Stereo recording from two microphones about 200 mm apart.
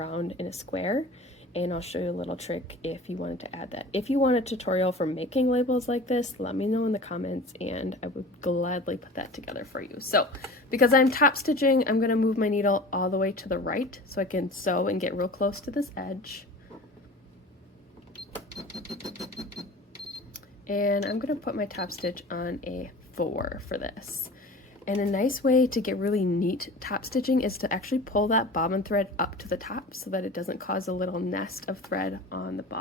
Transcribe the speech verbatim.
around in a square, and I'll show you a little trick if you wanted to add that. If you want a tutorial for making labels like this, let me know in the comments and I would gladly put that together for you. So because I'm top stitching, I'm going to move my needle all the way to the right so I can sew and get real close to this edge. And I'm going to put my top stitch on a four for this. And a nice way to get really neat top stitching is to actually pull that bobbin thread up to the top so that it doesn't cause a little nest of thread on the bottom.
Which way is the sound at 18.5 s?
Centre (ahead or behind).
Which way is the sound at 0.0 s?
30° left (ahead or behind).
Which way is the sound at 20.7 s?
45° left (ahead or behind).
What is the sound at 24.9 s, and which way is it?
Speech, 45° left (ahead or behind).